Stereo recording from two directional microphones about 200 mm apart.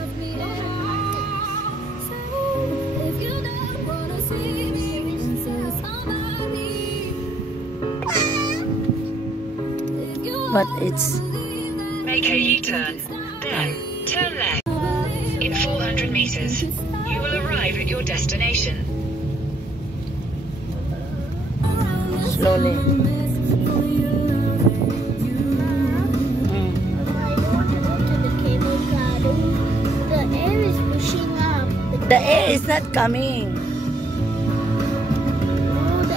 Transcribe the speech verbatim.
But it's... Make a U-turn, then turn left. In four hundred meters, you will arrive at your destination. Slowly. Mm. I want to go to the cable car. The air is pushing up. The, the air is not coming.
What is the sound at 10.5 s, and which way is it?
Music, 15° left (ahead or behind).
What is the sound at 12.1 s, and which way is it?
Music, 10° left (ahead or behind).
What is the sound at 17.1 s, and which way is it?
Vehicle, 5° left (ahead or behind).